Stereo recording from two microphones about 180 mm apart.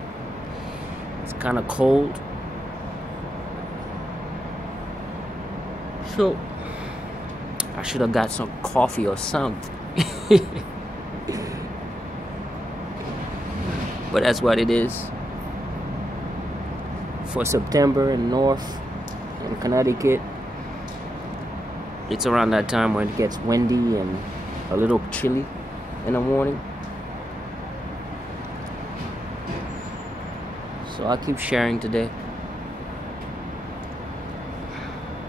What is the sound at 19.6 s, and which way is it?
Speech, 15° right (ahead or behind).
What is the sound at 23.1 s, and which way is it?
Speech, 20° right (ahead or behind).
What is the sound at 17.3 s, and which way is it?
Speech, 15° right (ahead or behind).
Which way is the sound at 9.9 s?
Centre (ahead or behind).